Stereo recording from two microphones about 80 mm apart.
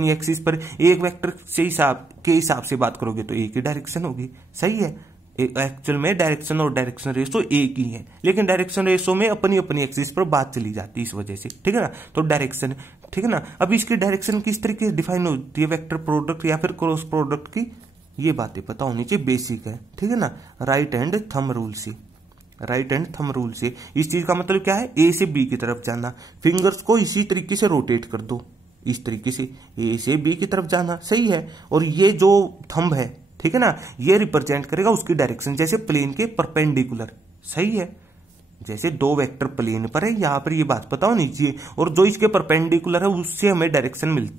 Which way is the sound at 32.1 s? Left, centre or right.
Right.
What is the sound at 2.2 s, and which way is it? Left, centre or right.
Speech, right.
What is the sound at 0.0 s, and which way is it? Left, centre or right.
Speech, right.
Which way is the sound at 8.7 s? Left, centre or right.
Centre.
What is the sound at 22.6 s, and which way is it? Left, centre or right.
Speech, right.